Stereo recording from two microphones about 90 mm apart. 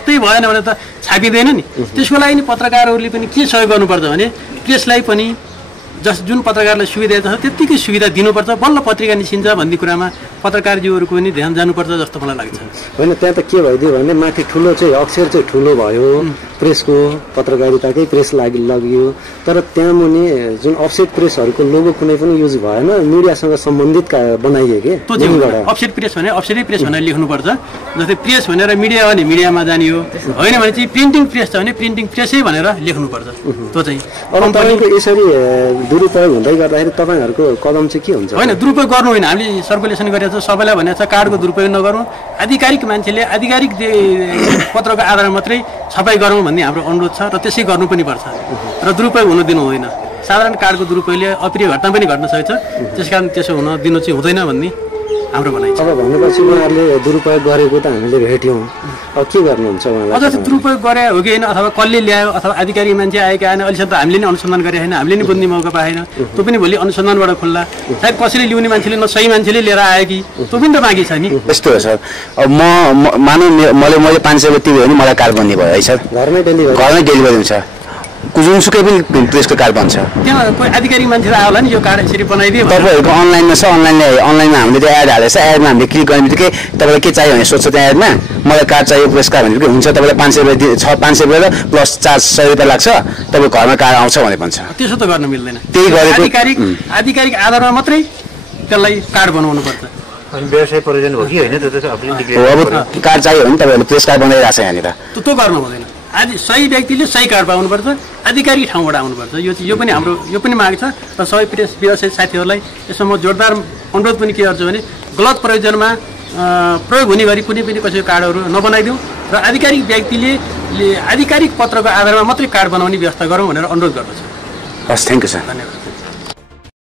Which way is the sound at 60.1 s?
10° left (ahead or behind).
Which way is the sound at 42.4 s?
5° left (ahead or behind).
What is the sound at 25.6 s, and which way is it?
Speech, 10° left (ahead or behind).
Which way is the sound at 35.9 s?
50° left (ahead or behind).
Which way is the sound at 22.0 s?
40° left (ahead or behind).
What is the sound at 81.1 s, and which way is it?
Speech, 5° left (ahead or behind).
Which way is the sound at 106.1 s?
20° left (ahead or behind).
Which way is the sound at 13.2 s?
45° left (ahead or behind).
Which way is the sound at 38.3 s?
Centre (ahead or behind).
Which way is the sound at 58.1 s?
40° left (ahead or behind).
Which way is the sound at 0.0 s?
10° left (ahead or behind).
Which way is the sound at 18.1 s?
45° left (ahead or behind).